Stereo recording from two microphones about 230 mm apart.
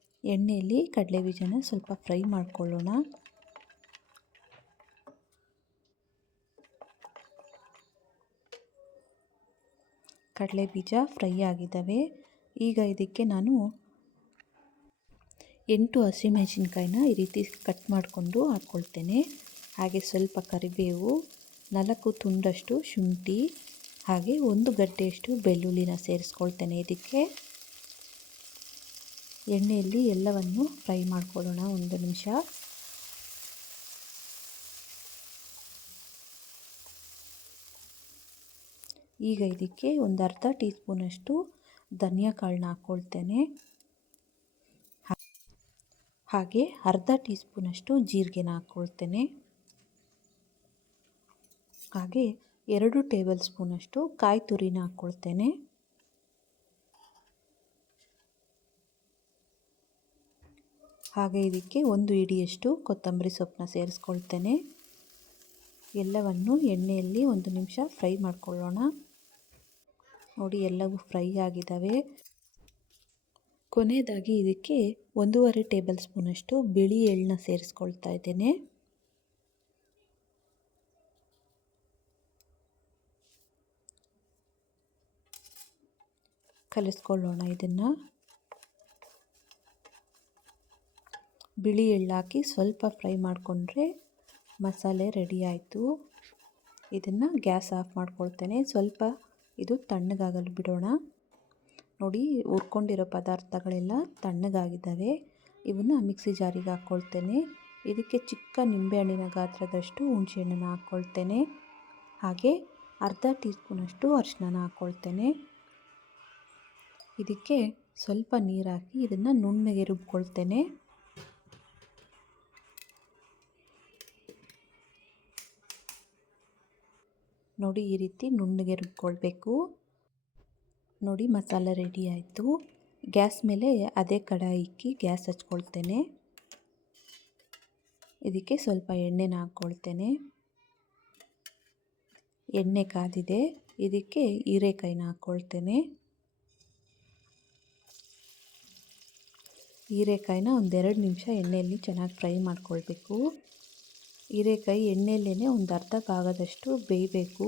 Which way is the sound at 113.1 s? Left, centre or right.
Left.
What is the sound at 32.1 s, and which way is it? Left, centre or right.
Frying, left.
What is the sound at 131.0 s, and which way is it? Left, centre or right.
A woman's voice, left.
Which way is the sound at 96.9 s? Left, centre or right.
Left.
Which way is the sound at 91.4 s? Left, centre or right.
Left.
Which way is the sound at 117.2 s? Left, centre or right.
Left.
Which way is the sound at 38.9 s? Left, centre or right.
Left.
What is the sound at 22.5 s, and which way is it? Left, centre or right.
Speech, left.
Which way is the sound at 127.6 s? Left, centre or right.
Left.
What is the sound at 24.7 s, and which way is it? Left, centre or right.
Speech, left.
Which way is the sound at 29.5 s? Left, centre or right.
Left.